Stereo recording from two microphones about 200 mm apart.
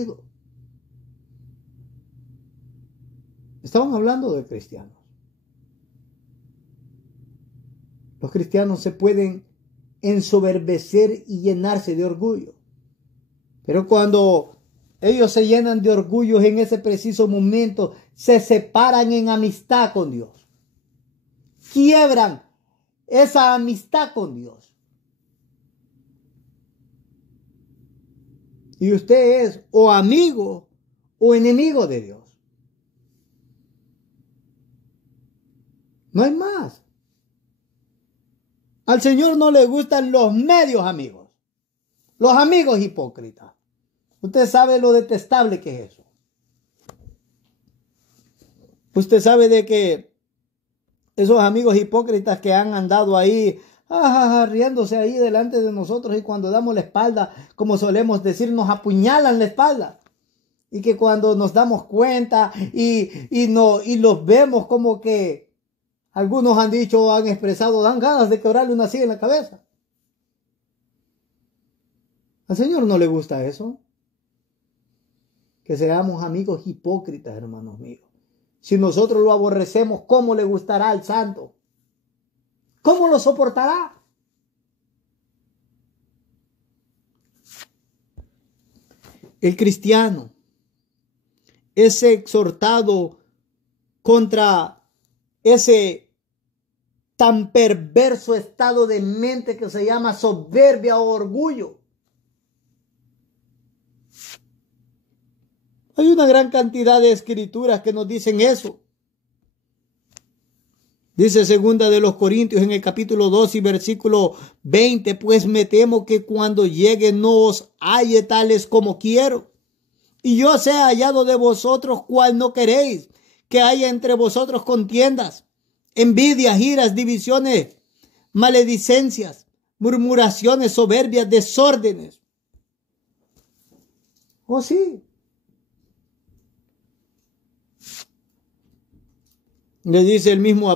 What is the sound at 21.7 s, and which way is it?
Speech, 35° left (ahead or behind).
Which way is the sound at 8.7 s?
40° left (ahead or behind).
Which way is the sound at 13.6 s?
40° left (ahead or behind).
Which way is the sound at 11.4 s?
35° left (ahead or behind).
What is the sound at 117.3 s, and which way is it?
Speech, 35° left (ahead or behind).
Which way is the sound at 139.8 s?
35° left (ahead or behind).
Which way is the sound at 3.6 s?
45° left (ahead or behind).